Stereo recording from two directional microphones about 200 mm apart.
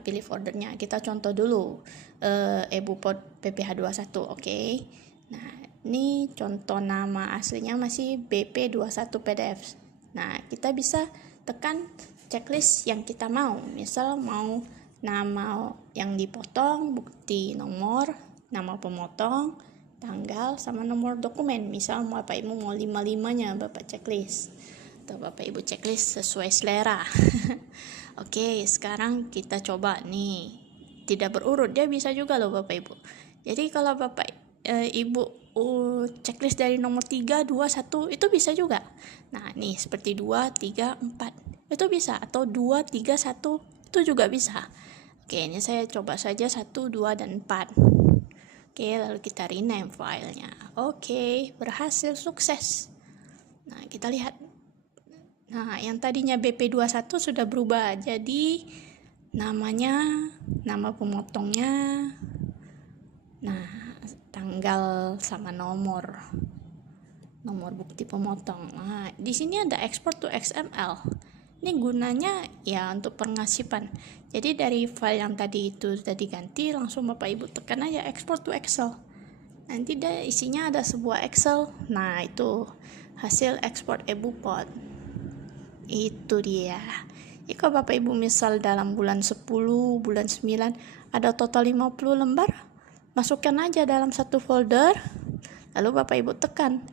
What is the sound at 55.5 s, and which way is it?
A woman's voice, 55° right (ahead or behind).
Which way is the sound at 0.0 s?
45° right (ahead or behind).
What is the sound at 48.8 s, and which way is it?
A woman's voice, 55° right (ahead or behind).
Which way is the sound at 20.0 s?
45° right (ahead or behind).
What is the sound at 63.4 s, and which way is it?
A woman's voice, 50° right (ahead or behind).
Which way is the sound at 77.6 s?
50° right (ahead or behind).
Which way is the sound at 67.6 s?
50° right (ahead or behind).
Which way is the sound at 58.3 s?
50° right (ahead or behind).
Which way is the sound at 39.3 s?
55° right (ahead or behind).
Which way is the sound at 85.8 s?
50° right (ahead or behind).